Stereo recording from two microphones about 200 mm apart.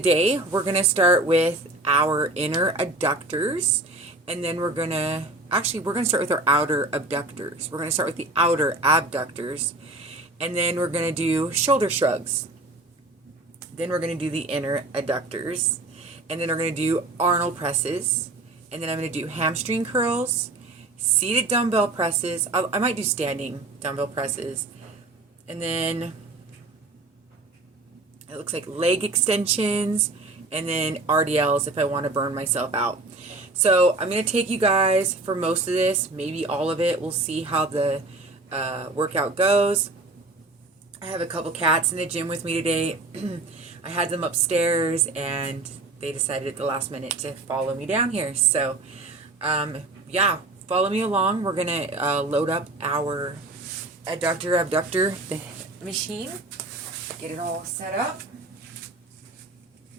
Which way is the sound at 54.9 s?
10° right (ahead or behind).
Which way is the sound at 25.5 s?
30° right (ahead or behind).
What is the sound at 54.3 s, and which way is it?
Speech, 25° right (ahead or behind).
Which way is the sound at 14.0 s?
30° right (ahead or behind).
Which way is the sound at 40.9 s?
30° right (ahead or behind).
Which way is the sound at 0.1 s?
30° right (ahead or behind).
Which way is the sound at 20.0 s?
35° right (ahead or behind).